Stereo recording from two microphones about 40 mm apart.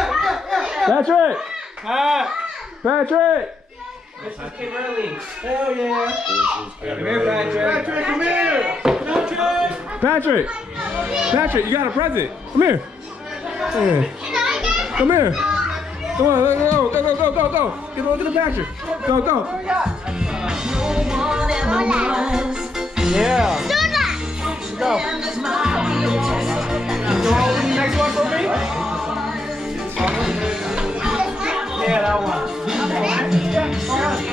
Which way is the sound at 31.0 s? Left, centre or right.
Right.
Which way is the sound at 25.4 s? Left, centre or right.
Centre.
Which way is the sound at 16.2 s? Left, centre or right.
Right.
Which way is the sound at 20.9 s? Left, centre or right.
Centre.